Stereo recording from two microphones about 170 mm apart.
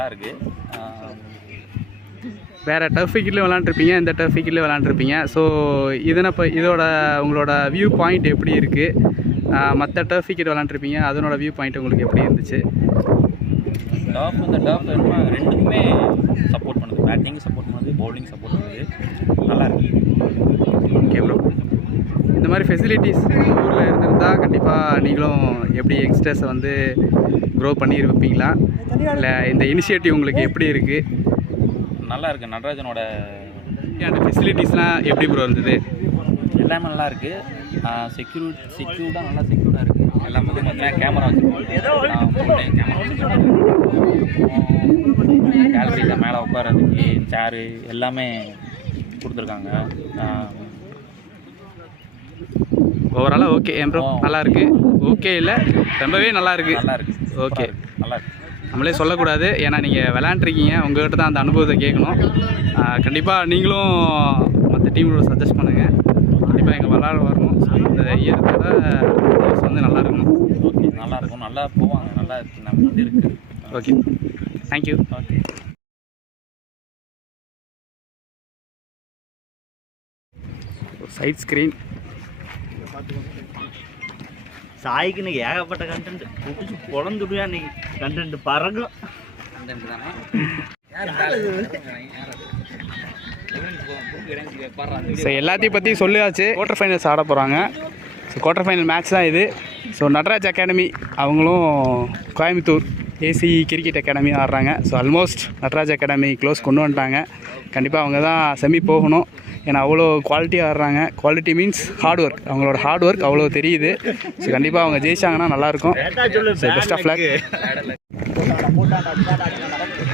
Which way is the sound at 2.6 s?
5° right (ahead or behind).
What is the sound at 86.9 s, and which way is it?
Speech, centre (ahead or behind).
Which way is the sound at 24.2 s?
Centre (ahead or behind).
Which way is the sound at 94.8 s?
70° right (ahead or behind).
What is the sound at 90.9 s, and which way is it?
A man's voice, 90° right.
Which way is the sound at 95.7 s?
Centre (ahead or behind).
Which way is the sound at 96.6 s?
15° right (ahead or behind).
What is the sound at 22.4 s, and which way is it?
Speech, centre (ahead or behind).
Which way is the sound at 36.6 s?
15° left (ahead or behind).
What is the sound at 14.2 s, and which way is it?
Speech, 5° left (ahead or behind).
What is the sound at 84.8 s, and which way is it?
Speech, centre (ahead or behind).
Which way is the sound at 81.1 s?
30° left (ahead or behind).